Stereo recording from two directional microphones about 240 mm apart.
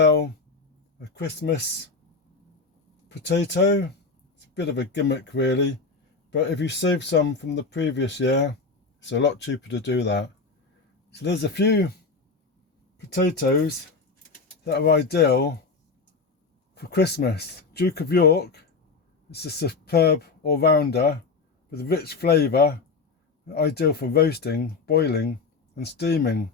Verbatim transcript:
A Christmas potato. It's a bit of a gimmick really, but if you save some from the previous year, it's a lot cheaper to do that. So there's a few potatoes that are ideal for Christmas. Duke of York, it's a superb all-rounder with a rich flavour, ideal for roasting, boiling and steaming.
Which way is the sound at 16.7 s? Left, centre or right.
Left.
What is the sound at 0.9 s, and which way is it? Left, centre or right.
Speech, left.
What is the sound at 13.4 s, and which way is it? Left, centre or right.
Speech, left.